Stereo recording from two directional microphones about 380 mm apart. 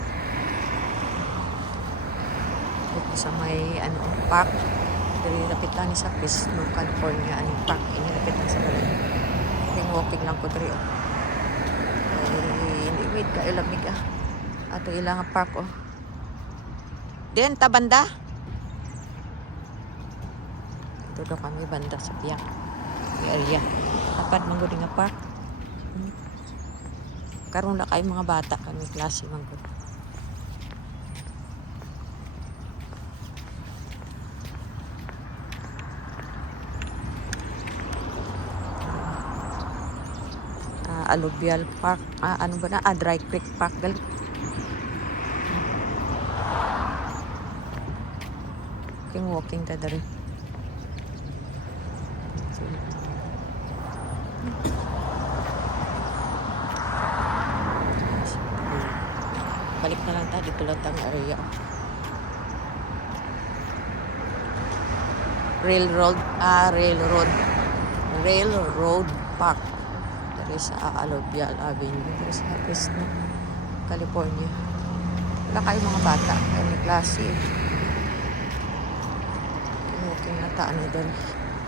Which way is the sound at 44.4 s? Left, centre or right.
Left.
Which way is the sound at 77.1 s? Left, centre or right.
Right.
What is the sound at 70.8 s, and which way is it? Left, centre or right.
Speech, centre.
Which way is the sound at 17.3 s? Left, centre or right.
Centre.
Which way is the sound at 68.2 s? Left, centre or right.
Centre.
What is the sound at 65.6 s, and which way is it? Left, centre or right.
Speech, centre.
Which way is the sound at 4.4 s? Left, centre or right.
Right.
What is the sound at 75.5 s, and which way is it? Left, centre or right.
Speech, centre.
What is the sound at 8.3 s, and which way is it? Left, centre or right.
Vehicle, right.